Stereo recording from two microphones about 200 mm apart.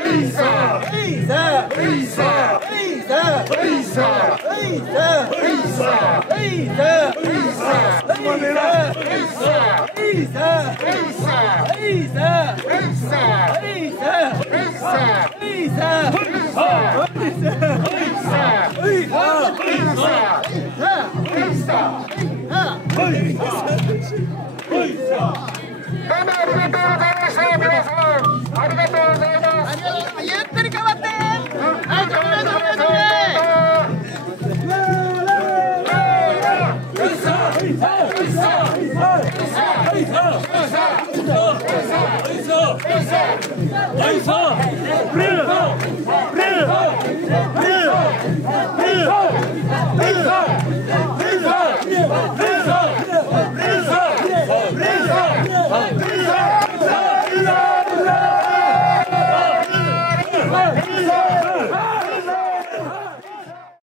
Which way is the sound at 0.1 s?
65° left (ahead or behind).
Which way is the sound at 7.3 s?
65° left (ahead or behind).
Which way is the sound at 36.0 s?
65° left (ahead or behind).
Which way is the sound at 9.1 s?
65° left (ahead or behind).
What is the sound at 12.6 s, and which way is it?
Music, 65° left (ahead or behind).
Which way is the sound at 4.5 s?
15° right (ahead or behind).